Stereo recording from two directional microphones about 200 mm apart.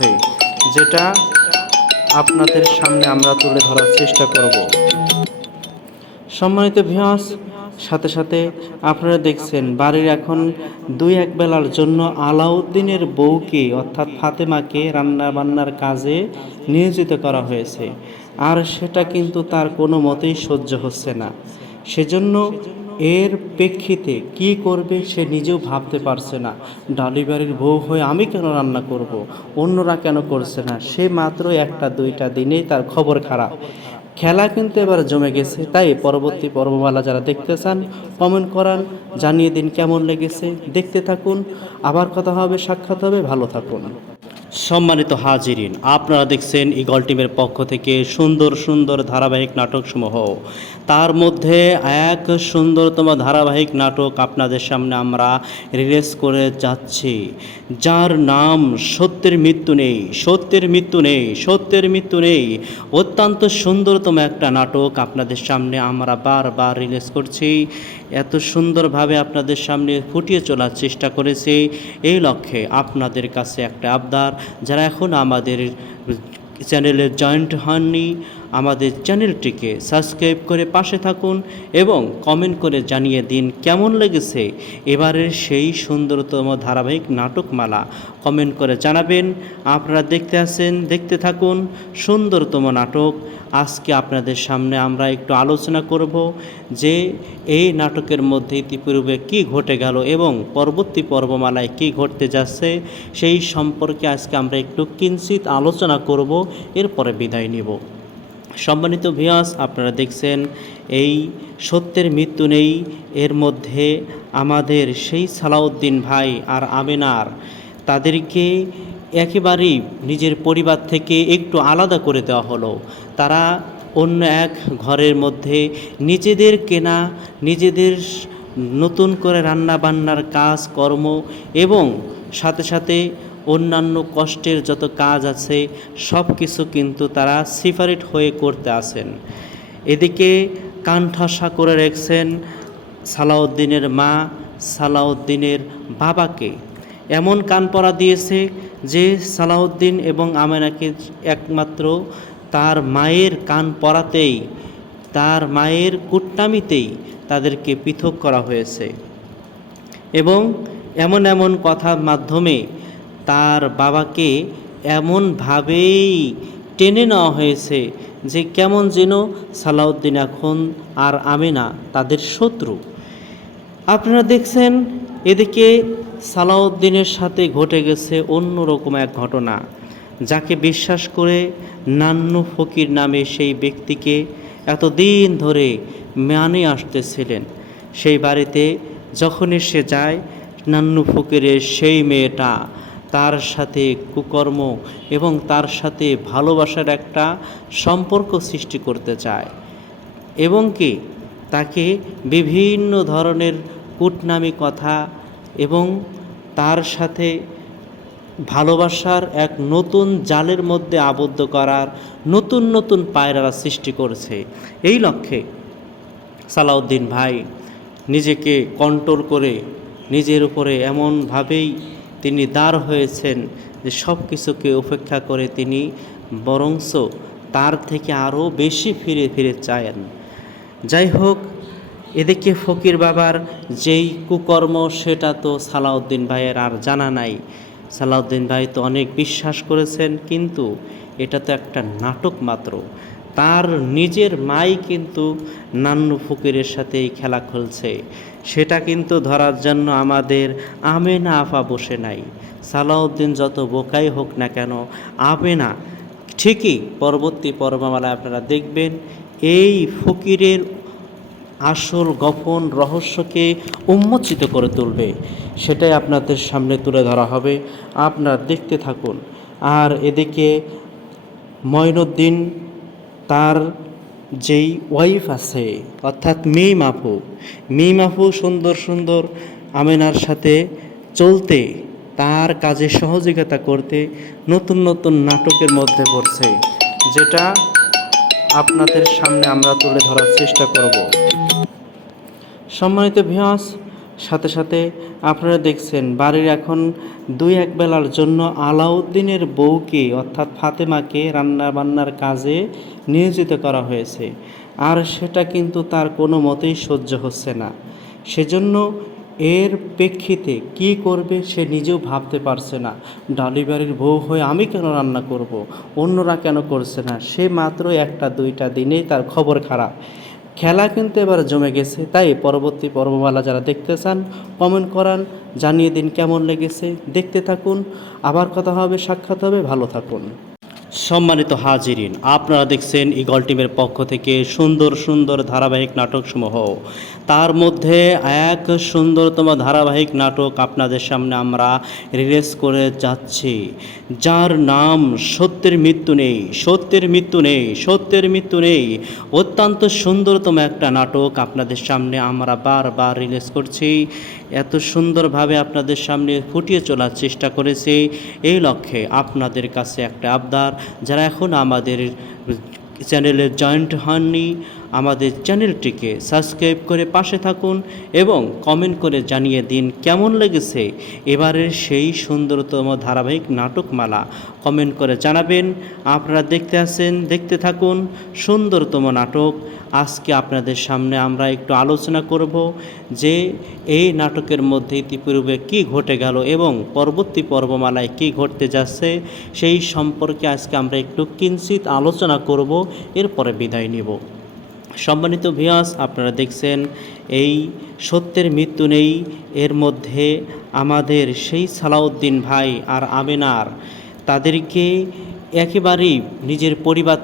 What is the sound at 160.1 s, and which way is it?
A man's voice, 45° left (ahead or behind).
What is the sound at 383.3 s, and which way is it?
A man's voice, 35° left (ahead or behind).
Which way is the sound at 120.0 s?
30° left (ahead or behind).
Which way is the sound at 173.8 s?
35° left (ahead or behind).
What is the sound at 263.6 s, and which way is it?
A man's voice, 30° left (ahead or behind).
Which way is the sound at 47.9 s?
35° left (ahead or behind).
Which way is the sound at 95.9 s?
40° left (ahead or behind).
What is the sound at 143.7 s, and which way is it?
A man's voice, 40° left (ahead or behind).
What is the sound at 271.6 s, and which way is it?
A man's voice, 30° left (ahead or behind).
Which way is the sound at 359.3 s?
35° left (ahead or behind).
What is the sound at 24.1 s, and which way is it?
A man's voice, 25° left (ahead or behind).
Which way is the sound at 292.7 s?
30° left (ahead or behind).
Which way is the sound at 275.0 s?
25° left (ahead or behind).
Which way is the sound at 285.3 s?
45° left (ahead or behind).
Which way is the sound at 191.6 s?
35° left (ahead or behind).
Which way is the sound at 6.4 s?
30° left (ahead or behind).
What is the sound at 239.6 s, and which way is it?
A man's voice, 40° left (ahead or behind).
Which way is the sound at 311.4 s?
20° left (ahead or behind).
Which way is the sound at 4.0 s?
30° left (ahead or behind).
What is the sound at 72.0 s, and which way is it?
A man's voice, 40° left (ahead or behind).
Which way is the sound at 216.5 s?
40° left (ahead or behind).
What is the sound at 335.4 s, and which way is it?
A man's voice, 35° left (ahead or behind).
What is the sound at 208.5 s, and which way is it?
A man's voice, 35° left (ahead or behind).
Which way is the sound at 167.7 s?
35° left (ahead or behind).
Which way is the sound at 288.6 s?
Centre (ahead or behind).